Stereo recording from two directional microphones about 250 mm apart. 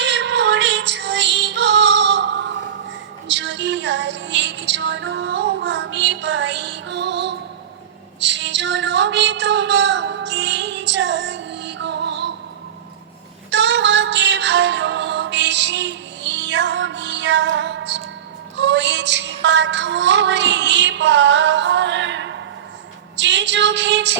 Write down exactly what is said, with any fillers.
যদি আরেক জনম আমি পাই গো, সে জনমে তোমাকে চাই গো। তোমাকে ভালোবেসে আমি আজ হয়েছি পাথরে পাহাড়, যে চোখে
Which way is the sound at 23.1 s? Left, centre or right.
Right.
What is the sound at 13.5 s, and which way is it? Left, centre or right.
Music, right.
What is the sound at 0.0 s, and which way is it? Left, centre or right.
Music, right.